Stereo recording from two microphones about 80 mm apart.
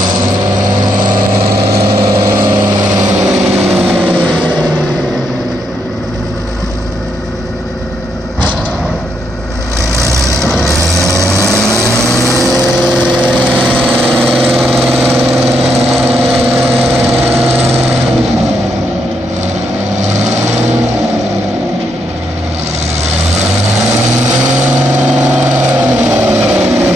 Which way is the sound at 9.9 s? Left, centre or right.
Right.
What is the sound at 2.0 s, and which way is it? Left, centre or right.
Vehicle, right.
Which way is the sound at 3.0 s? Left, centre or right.
Right.